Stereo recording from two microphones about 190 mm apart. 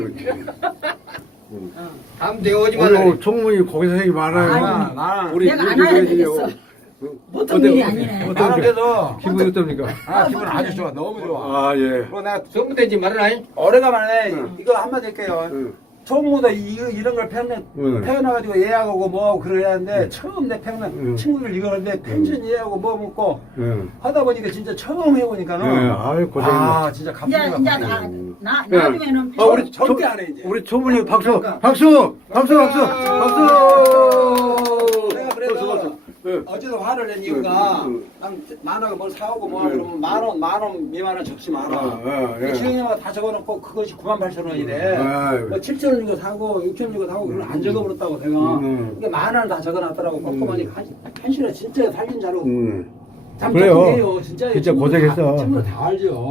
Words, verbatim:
다음 대오지 마라. 총무이 고생이 많아요. 아니, 나는 우리 내가 안 해야 되겠어. 보통 일이 아니네. 나는 그래도 기분이 어떻습니까? 아, 기분 아주 좋아. 너무 좋아. 아, 예. 그리고 내가 전부 되지 말아라. 오래간만에 응. 이거 한마디 할게요. 응. 총무도 이거 이런 걸 펜, 응. 펜해가지고 예약하고 뭐하고 그래야 하는데 응. 처음 내 펜은 응. 친구들 이거 하는데 펜션 예약하고 뭐 먹고 응. 하다 보니까 진짜 처음 해보니까는 응. 아유, 고생이다. 아, 진짜 감동이다. 이제, 이제 나, 나, 나중에는 아, 우리 절대 안 해, 이제. 우리 총무님 박수! 박수! 박수! 박수! 박수! 내가 그래서 네. 어제도 화를 낸 이유가 네. 난 만화가 뭘 사오고 뭐 네. 그러면 만원 만원 미만은 적지 마라. 아, 네. 지금은 다 적어놓고 그것이 구만 팔천 원이래. 아, 뭐 칠천 원 주고 사고 육천 원 주고 사고 그걸 안 적어버렸다고 내가. 음. 그러니까 만원을 다 적어놨더라고. 꼼꼼하니 음. 한시로 진짜 살긴 잘하고. 음. 그래요. 진짜, 진짜 고생했어. 친구들 다 알죠.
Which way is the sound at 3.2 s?
5° left (ahead or behind).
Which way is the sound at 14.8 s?
15° left (ahead or behind).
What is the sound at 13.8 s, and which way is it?
A man's voice, 10° right (ahead or behind).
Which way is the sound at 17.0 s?
10° left (ahead or behind).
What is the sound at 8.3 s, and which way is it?
Speech, 5° left (ahead or behind).